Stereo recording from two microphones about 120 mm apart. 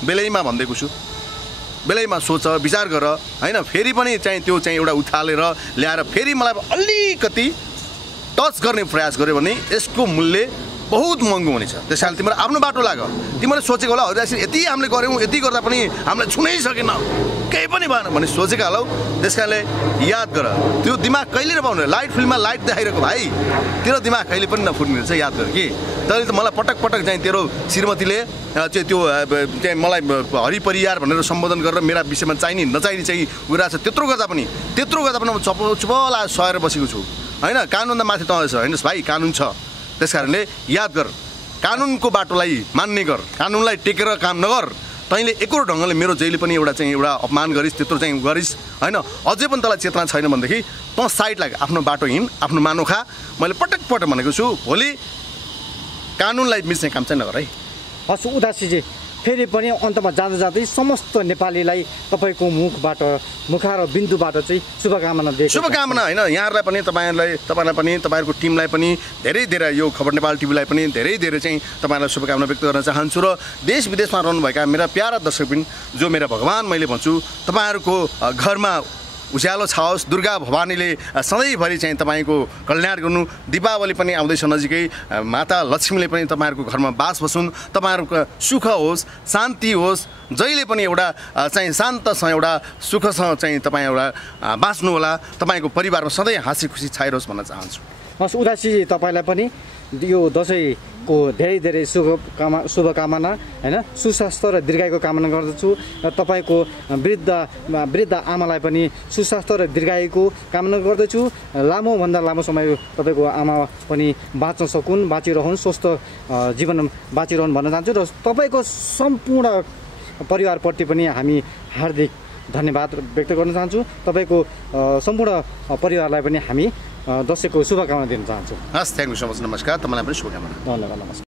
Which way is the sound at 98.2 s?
45° left (ahead or behind).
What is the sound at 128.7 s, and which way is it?
Speech, centre (ahead or behind).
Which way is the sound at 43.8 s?
Centre (ahead or behind).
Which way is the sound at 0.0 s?
Centre (ahead or behind).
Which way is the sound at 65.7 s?
Centre (ahead or behind).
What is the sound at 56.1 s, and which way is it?
A man's voice, centre (ahead or behind).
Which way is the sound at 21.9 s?
Centre (ahead or behind).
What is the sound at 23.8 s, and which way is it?
Speech, 5° left (ahead or behind).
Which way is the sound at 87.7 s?
Centre (ahead or behind).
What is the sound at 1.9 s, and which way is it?
Speech, centre (ahead or behind).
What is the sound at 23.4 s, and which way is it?
Speech, 20° right (ahead or behind).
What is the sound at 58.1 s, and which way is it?
Speech, 45° left (ahead or behind).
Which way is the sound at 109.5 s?
45° left (ahead or behind).